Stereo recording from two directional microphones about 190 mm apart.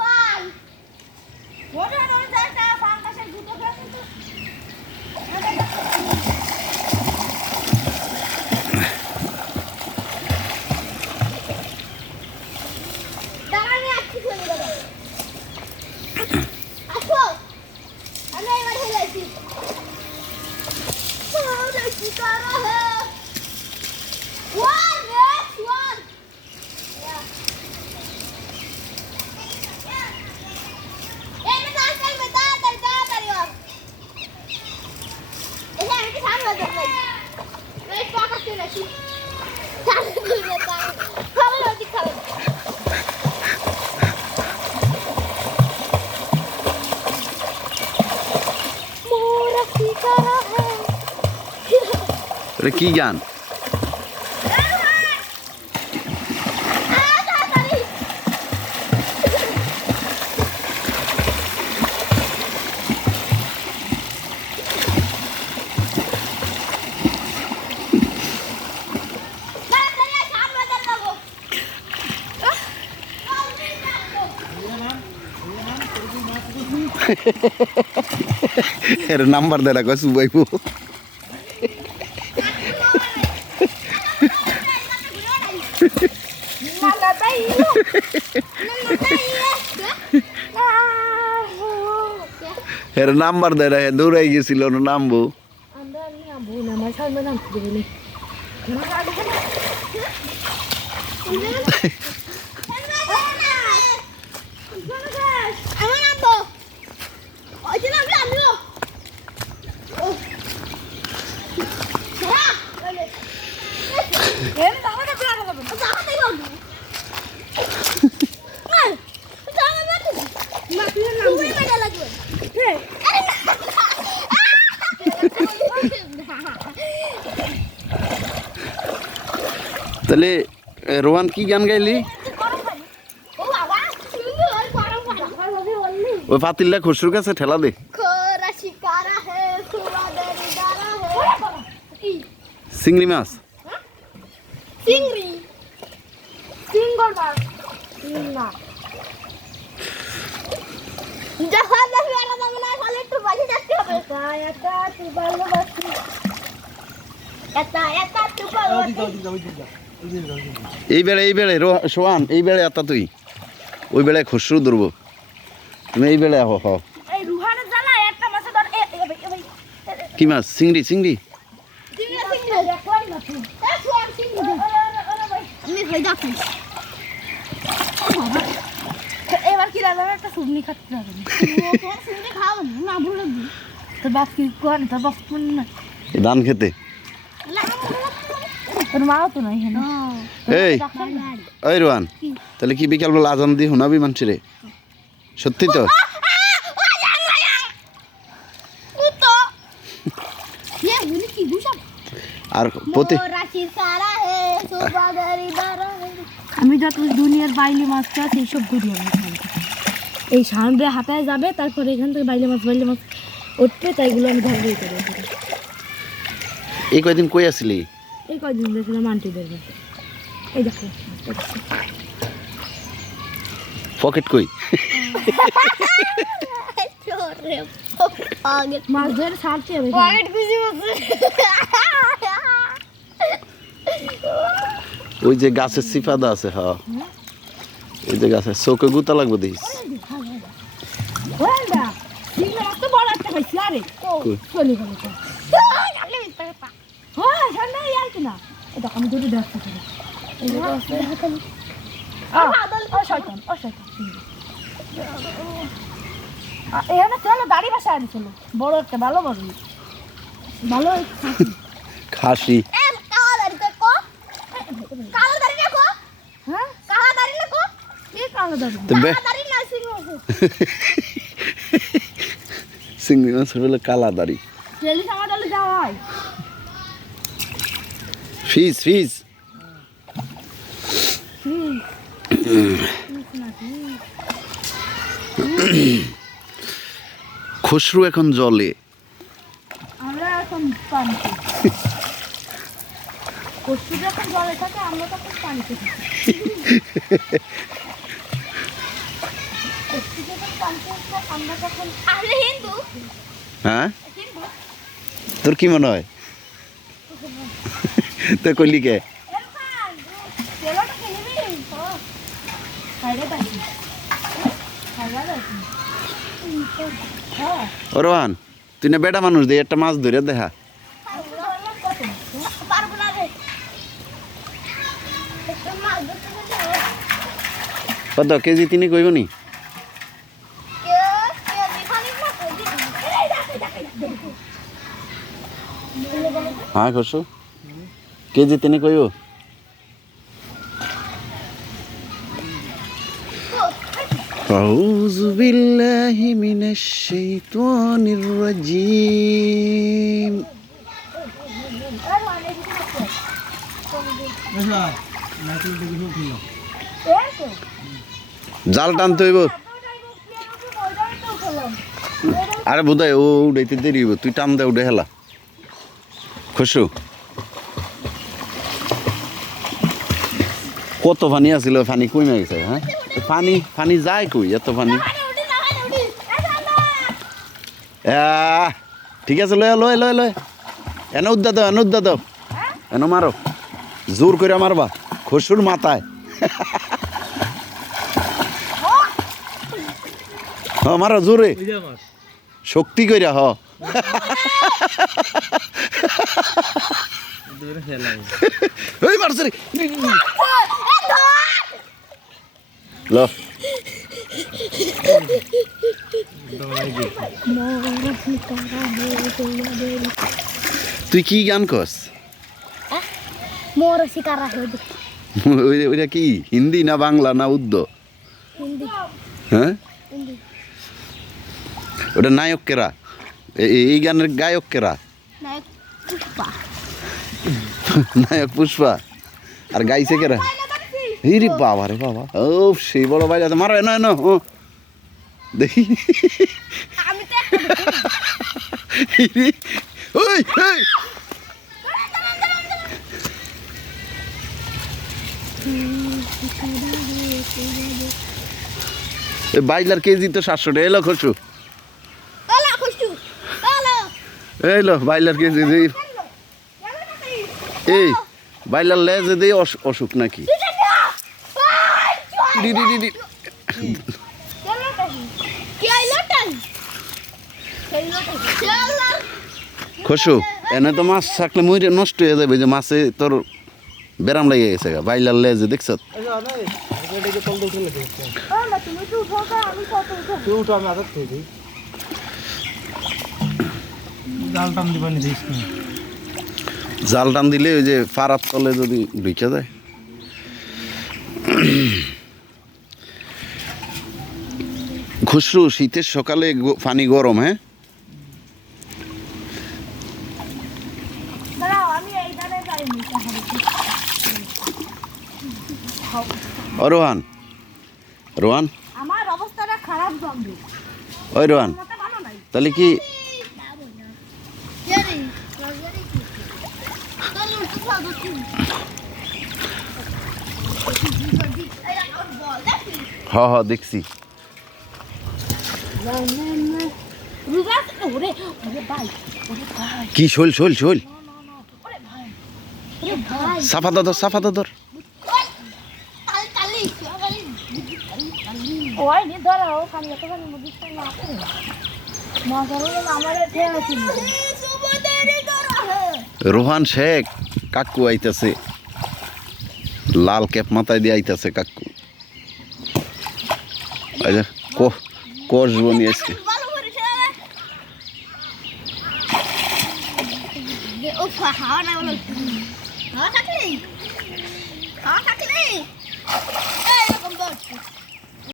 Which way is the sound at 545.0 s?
15° right (ahead or behind).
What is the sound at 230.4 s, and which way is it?
Speech, 40° right (ahead or behind).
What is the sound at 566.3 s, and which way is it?
Splash, 15° right (ahead or behind).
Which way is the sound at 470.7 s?
20° right (ahead or behind).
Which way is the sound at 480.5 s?
25° right (ahead or behind).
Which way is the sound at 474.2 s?
20° right (ahead or behind).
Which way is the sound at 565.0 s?
55° right (ahead or behind).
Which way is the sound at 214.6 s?
45° right (ahead or behind).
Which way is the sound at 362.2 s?
30° right (ahead or behind).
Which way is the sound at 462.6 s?
15° right (ahead or behind).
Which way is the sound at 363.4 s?
10° left (ahead or behind).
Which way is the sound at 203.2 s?
10° right (ahead or behind).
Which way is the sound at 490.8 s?
5° right (ahead or behind).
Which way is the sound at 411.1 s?
Centre (ahead or behind).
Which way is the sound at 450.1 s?
25° right (ahead or behind).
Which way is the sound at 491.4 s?
5° right (ahead or behind).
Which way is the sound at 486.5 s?
15° right (ahead or behind).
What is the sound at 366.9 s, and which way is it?
Boat, 10° left (ahead or behind).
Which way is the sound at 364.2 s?
5° right (ahead or behind).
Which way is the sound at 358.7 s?
20° right (ahead or behind).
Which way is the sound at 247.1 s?
5° left (ahead or behind).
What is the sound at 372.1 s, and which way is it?
A child's voice, 25° left (ahead or behind).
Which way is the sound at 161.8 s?
20° left (ahead or behind).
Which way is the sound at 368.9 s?
35° left (ahead or behind).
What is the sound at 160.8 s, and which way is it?
Speech, 5° left (ahead or behind).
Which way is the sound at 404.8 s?
55° right (ahead or behind).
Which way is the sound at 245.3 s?
15° right (ahead or behind).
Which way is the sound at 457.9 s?
20° right (ahead or behind).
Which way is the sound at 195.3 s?
Centre (ahead or behind).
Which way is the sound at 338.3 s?
30° right (ahead or behind).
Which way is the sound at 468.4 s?
Centre (ahead or behind).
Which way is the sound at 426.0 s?
80° right.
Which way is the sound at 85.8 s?
5° left (ahead or behind).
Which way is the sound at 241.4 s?
Centre (ahead or behind).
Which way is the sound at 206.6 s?
15° left (ahead or behind).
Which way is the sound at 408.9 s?
45° right (ahead or behind).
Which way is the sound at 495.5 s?
30° right (ahead or behind).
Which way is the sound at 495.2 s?
20° right (ahead or behind).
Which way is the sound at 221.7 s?
20° right (ahead or behind).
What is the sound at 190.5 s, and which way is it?
Speech, centre (ahead or behind).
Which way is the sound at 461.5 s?
15° right (ahead or behind).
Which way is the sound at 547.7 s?
10° left (ahead or behind).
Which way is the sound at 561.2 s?
10° right (ahead or behind).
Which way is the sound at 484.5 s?
15° right (ahead or behind).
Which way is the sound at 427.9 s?
10° right (ahead or behind).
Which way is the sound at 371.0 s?
35° right (ahead or behind).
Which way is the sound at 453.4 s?
5° right (ahead or behind).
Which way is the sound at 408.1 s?
10° right (ahead or behind).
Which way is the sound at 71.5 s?
35° right (ahead or behind).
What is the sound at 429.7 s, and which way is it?
Speech, 10° left (ahead or behind).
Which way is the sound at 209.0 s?
50° right (ahead or behind).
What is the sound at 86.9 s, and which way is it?
Splash, 10° right (ahead or behind).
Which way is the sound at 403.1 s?
Centre (ahead or behind).